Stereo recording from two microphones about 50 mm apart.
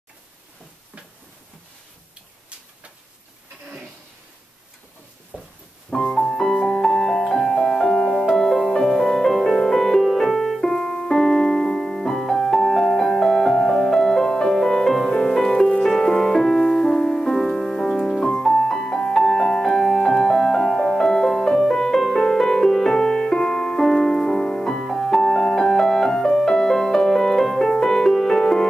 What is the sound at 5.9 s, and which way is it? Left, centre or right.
Music, centre.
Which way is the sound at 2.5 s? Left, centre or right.
Right.